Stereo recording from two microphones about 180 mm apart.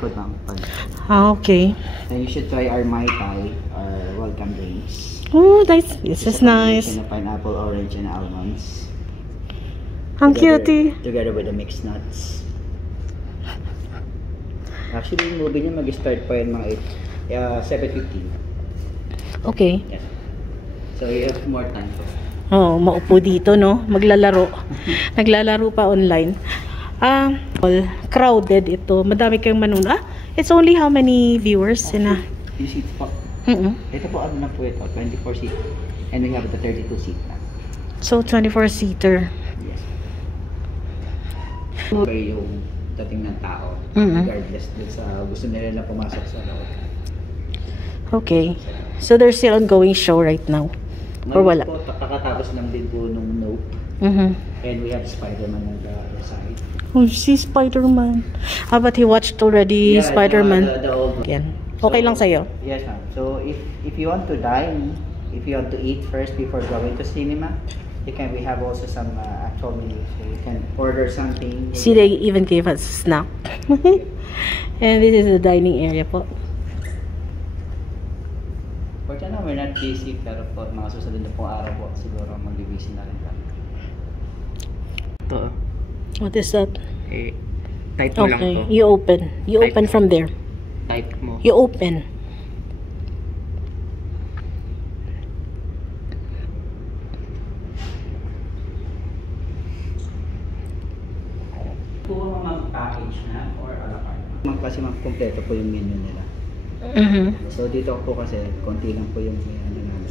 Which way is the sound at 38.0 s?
15° right (ahead or behind).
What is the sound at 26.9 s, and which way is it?
A woman's voice, centre (ahead or behind).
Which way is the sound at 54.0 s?
10° right (ahead or behind).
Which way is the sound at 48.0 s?
15° right (ahead or behind).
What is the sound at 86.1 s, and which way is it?
A woman's voice, 5° right (ahead or behind).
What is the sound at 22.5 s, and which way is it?
A woman's voice, 10° right (ahead or behind).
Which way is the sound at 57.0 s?
40° right (ahead or behind).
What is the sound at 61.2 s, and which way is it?
A woman's voice, 20° left (ahead or behind).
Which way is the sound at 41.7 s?
10° right (ahead or behind).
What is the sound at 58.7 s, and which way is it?
A woman's voice, 15° right (ahead or behind).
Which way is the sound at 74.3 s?
20° left (ahead or behind).